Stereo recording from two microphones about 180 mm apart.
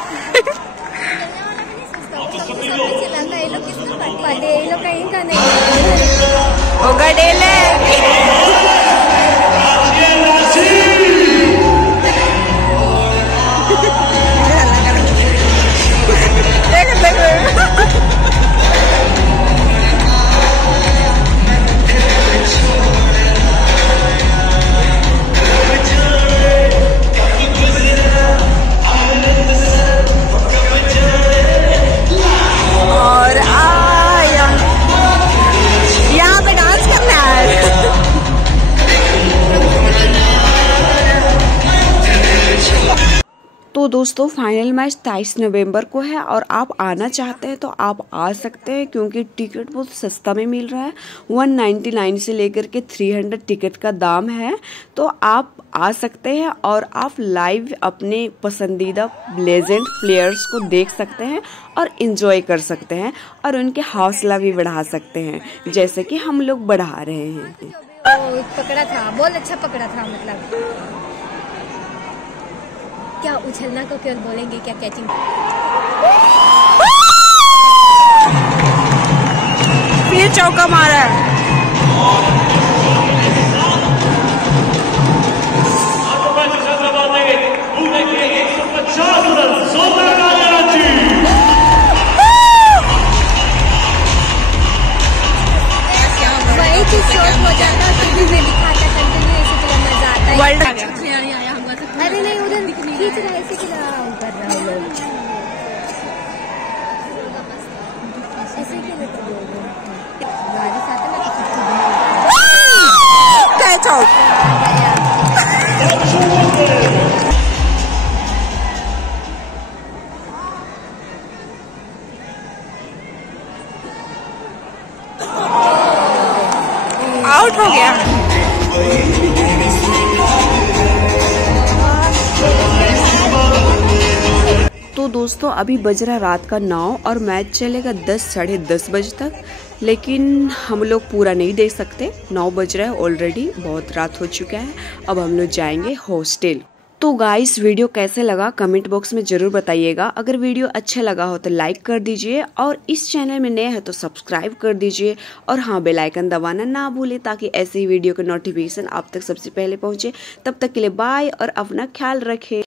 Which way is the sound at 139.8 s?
Centre (ahead or behind).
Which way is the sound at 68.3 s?
55° left (ahead or behind).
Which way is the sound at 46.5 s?
5° left (ahead or behind).